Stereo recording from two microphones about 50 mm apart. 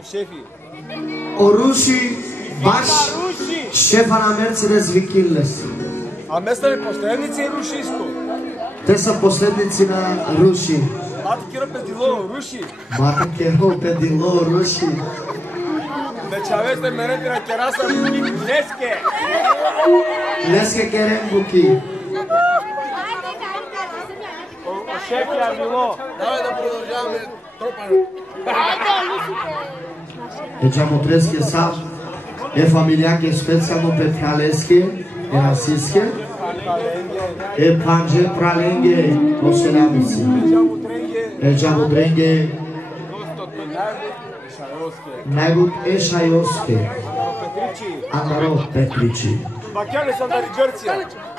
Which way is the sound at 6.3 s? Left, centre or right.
Centre.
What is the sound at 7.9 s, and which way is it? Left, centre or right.
Speech, left.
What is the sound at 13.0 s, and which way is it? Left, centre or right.
Speech, left.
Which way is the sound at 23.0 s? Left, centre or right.
Centre.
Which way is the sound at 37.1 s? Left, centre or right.
Left.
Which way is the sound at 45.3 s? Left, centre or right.
Left.